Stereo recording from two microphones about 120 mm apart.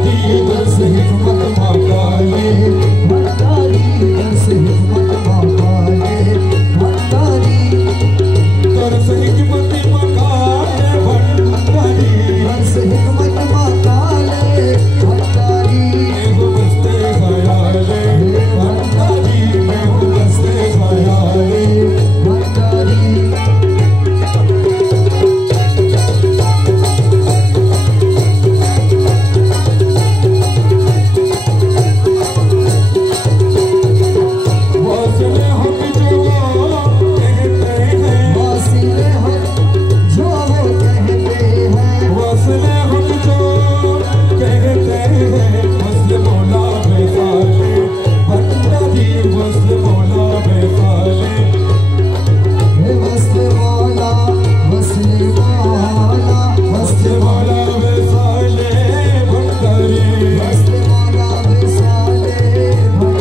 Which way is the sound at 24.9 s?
30° right (ahead or behind).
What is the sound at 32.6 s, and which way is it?
Music, 30° right (ahead or behind).